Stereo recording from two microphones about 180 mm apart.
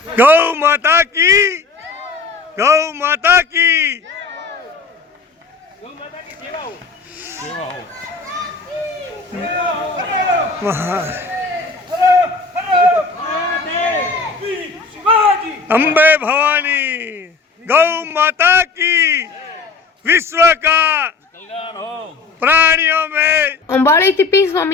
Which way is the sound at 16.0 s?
10° right (ahead or behind).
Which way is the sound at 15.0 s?
30° right (ahead or behind).